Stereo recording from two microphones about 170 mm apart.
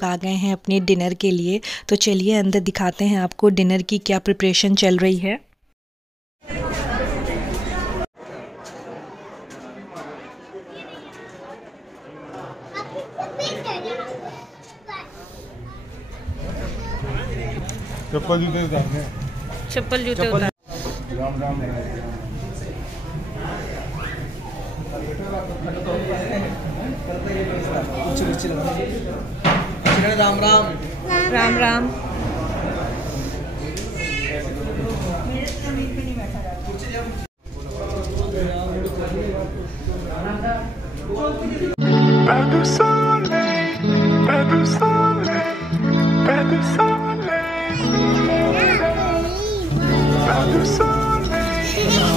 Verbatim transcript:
आ गए हैं अपने डिनर के लिए। तो चलिए अंदर दिखाते हैं आपको डिनर की क्या प्रिपरेशन चल रही है। चप्पल जूते उतारने चप्पल जूते उतार राम राम राम राम राम राम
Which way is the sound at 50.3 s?
Centre (ahead or behind).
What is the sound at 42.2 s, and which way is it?
Music, centre (ahead or behind).